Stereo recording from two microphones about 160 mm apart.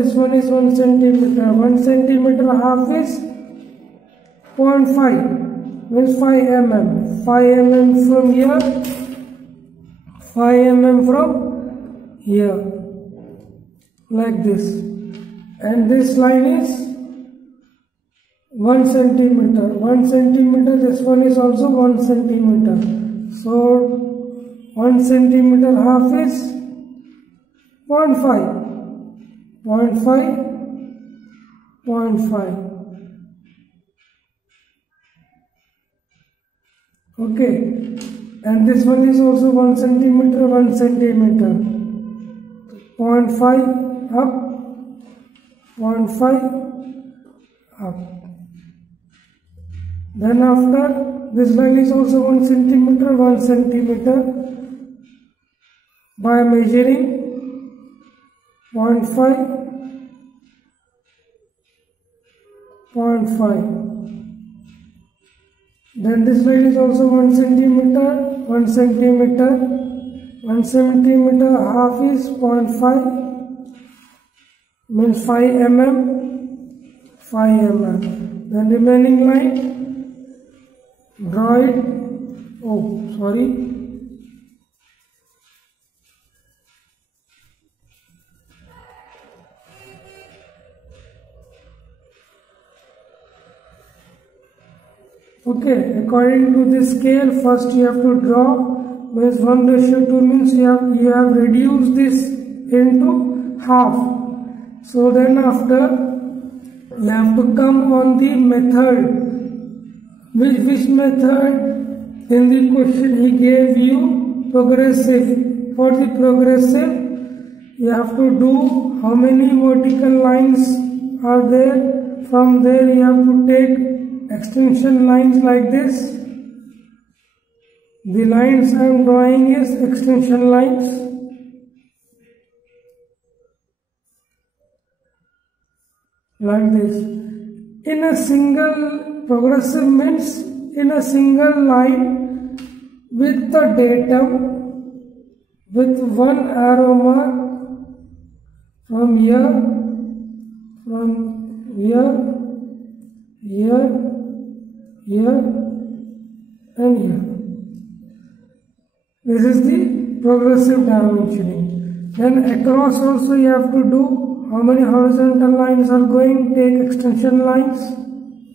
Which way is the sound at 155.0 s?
25° left (ahead or behind).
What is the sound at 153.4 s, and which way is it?
A woman's voice, 30° left (ahead or behind).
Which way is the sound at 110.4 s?
25° left (ahead or behind).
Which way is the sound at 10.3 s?
5° left (ahead or behind).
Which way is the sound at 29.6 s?
25° left (ahead or behind).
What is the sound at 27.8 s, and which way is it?
Speech, 25° left (ahead or behind).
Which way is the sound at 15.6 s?
25° left (ahead or behind).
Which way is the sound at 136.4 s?
15° left (ahead or behind).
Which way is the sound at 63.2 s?
20° left (ahead or behind).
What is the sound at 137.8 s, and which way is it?
Speech, 15° left (ahead or behind).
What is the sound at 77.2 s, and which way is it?
A woman's voice, 15° left (ahead or behind).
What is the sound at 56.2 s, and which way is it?
A man's voice, 20° left (ahead or behind).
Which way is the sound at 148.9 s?
30° left (ahead or behind).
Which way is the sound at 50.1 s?
20° left (ahead or behind).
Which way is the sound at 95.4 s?
20° left (ahead or behind).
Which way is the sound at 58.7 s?
20° left (ahead or behind).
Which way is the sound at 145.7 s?
25° left (ahead or behind).